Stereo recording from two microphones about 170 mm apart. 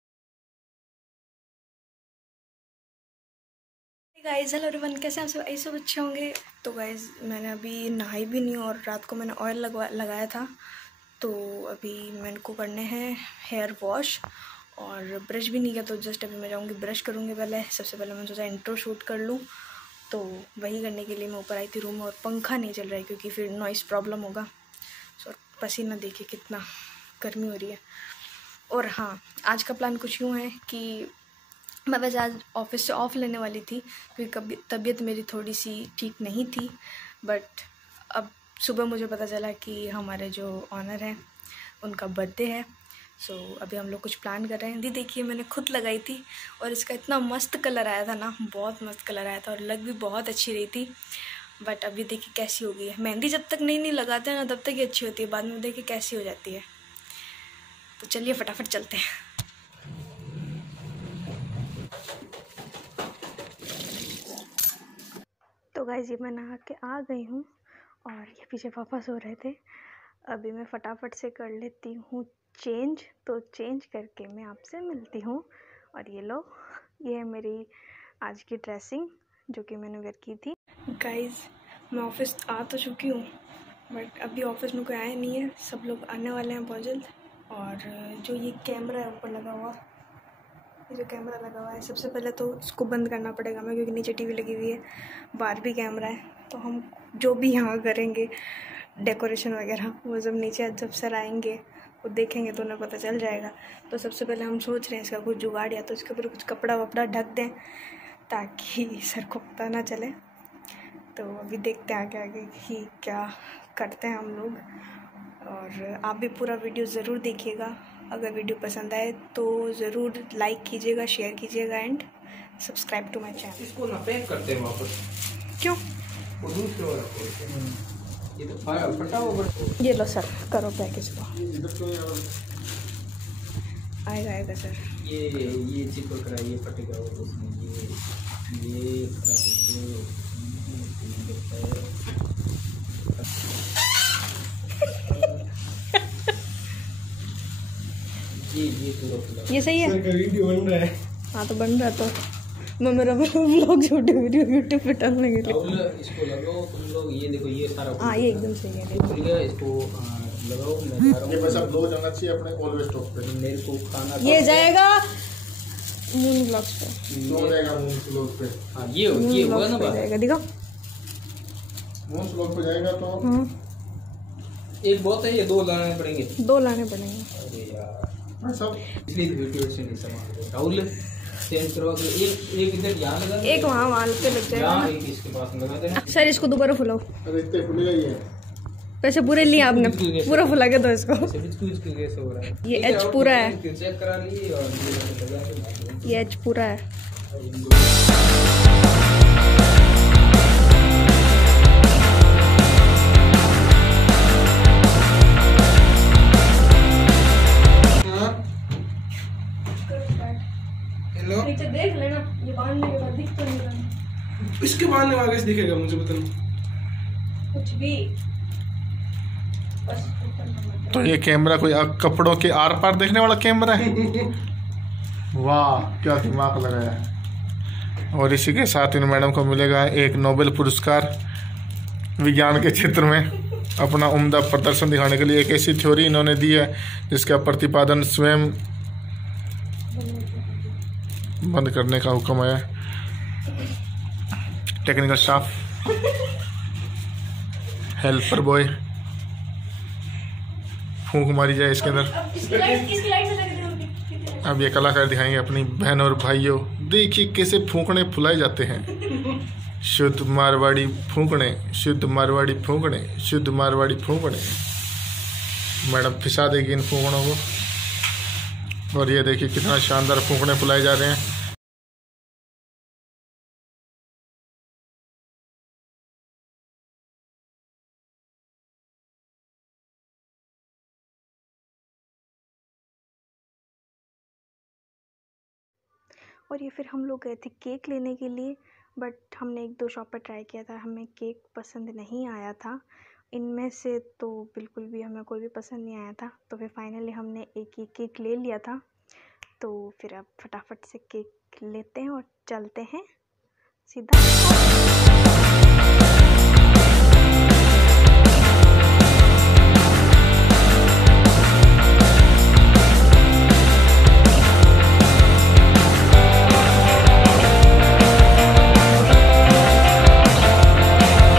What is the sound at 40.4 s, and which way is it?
Speech, 5° right (ahead or behind).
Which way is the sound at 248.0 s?
5° right (ahead or behind).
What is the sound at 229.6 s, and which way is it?
A man's voice, 5° left (ahead or behind).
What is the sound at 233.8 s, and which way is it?
Speech, 10° right (ahead or behind).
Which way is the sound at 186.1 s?
10° left (ahead or behind).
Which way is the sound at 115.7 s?
5° left (ahead or behind).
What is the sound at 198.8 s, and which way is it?
Music, centre (ahead or behind).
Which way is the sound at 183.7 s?
5° left (ahead or behind).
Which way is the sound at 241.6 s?
5° left (ahead or behind).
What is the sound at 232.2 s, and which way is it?
A man's voice, 5° right (ahead or behind).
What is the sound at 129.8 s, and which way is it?
A woman's voice, 5° left (ahead or behind).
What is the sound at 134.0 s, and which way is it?
A woman's voice, 10° left (ahead or behind).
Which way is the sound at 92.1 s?
5° left (ahead or behind).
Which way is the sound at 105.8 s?
20° left (ahead or behind).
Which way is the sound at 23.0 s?
Centre (ahead or behind).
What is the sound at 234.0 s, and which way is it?
A man's voice, centre (ahead or behind).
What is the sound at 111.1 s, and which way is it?
Speech, 10° left (ahead or behind).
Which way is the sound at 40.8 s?
5° left (ahead or behind).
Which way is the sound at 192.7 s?
10° left (ahead or behind).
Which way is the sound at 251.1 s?
Centre (ahead or behind).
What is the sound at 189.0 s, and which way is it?
Speech, 5° left (ahead or behind).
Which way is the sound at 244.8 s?
5° left (ahead or behind).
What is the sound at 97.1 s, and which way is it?
Speech, 10° left (ahead or behind).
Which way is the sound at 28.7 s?
5° left (ahead or behind).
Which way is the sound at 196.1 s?
5° left (ahead or behind).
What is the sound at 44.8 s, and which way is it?
Speech, centre (ahead or behind).